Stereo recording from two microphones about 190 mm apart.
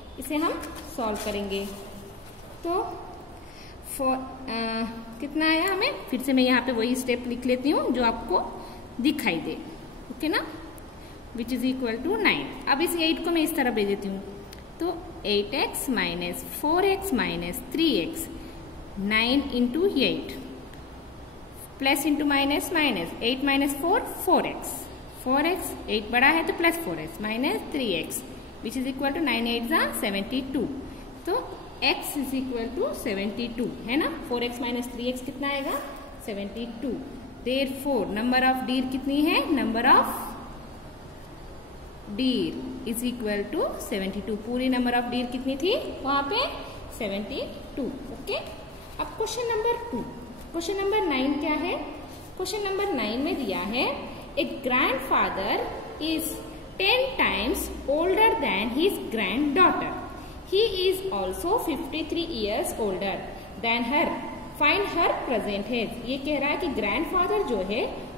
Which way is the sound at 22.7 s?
45° left (ahead or behind).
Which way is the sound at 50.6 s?
30° left (ahead or behind).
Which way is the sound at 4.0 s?
40° left (ahead or behind).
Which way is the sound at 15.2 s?
50° left (ahead or behind).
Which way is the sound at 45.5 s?
35° left (ahead or behind).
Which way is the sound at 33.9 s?
35° left (ahead or behind).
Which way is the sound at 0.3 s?
30° left (ahead or behind).